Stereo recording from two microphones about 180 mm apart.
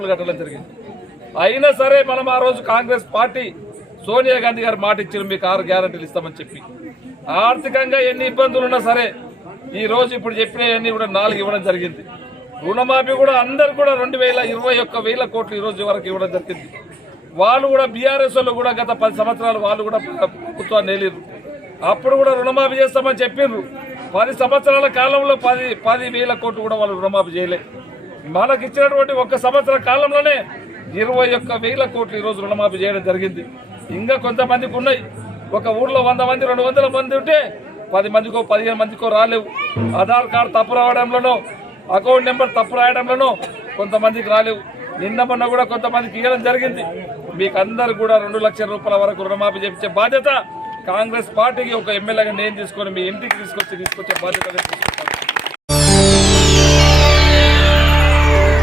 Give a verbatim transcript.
కట్టడం జరిగింది. అయినా సరే మనం ఆ రోజు కాంగ్రెస్ పార్టీ సోనియా గాంధీ గారు మాట ఇచ్చారు, మీకు ఆరు గ్యారెంటీలు ఇస్తామని చెప్పి. ఆర్థికంగా ఎన్ని ఇబ్బందులు ఉన్నా సరే ఈ రోజు ఇప్పుడు చెప్పినవన్నీ కూడా నాలుగు ఇవ్వడం జరిగింది. రుణమాఫీ కూడా అందరు కూడా రెండు వేల ఇరవై ఒక్క వేల కోట్లు ఈ రోజు వరకు ఇవ్వడం జరిగింది. వాళ్ళు కూడా బీఆర్ఎస్ వాళ్ళు కూడా గత పది సంవత్సరాలు వాళ్ళు కూడా ప్రభుత్వాన్ని నేలిరు. అప్పుడు కూడా రుణమాఫీ చేస్తామని చెప్పిండ్రు. పది సంవత్సరాల కాలంలో పది పది వేల కోట్లు కూడా వాళ్ళు రుణమాఫీ చేయలేదు. మనకి ఇచ్చినటువంటి ఒక్క సంవత్సర కాలంలోనే ఇరవై ఒక్క వేల కోట్లు ఈరోజు రుణమాఫీ చేయడం జరిగింది. ఇంకా కొంతమందికి ఉన్నాయి. ఒక ఊర్లో వంద మంది రెండు వందల మంది ఉంటే పది మందికో పదిహేను మందికో రాలేవు. ఆధార్ కార్డు తప్పు రావడంలోనో అకౌంట్ నెంబర్ తప్పు రాయడంలోనో కొంతమందికి రాలేవు. నిన్న మొన్న కూడా కొంతమందికి ఇవ్వడం జరిగింది. మీకు అందరు కూడా రెండు లక్షల రూపాయల వరకు రుణమాఫీ చేయించే బాధ్యత కాంగ్రెస్ పార్టీకి ఒక ఎమ్మెల్యేగా నేను తీసుకొని మీ ఇంటికి తీసుకొచ్చి తీసుకొచ్చే బాధ్యత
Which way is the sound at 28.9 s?
Centre (ahead or behind).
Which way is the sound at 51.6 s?
30° left (ahead or behind).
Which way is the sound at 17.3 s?
Centre (ahead or behind).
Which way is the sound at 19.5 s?
Centre (ahead or behind).